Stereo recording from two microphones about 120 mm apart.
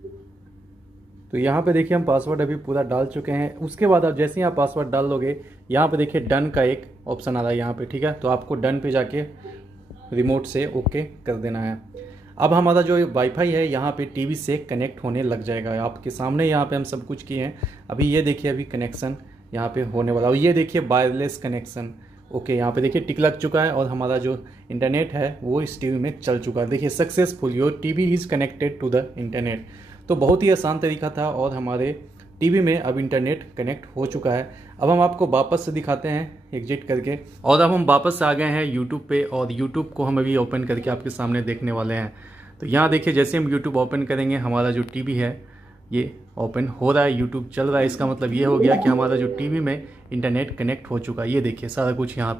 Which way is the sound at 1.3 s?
15° right (ahead or behind).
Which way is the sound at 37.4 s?
10° right (ahead or behind).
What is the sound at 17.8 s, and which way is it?
Speech, 20° right (ahead or behind).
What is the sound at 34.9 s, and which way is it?
Speech, 15° right (ahead or behind).